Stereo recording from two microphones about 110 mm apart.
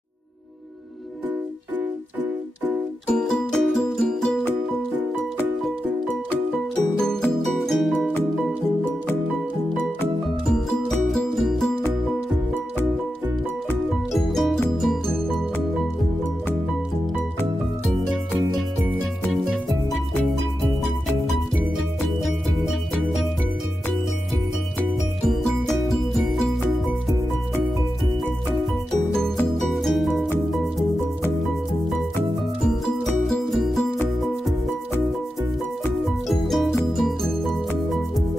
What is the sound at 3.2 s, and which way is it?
Music, 5° left (ahead or behind).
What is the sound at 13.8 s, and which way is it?
Music, centre (ahead or behind).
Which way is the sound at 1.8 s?
15° right (ahead or behind).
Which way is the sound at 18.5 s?
Centre (ahead or behind).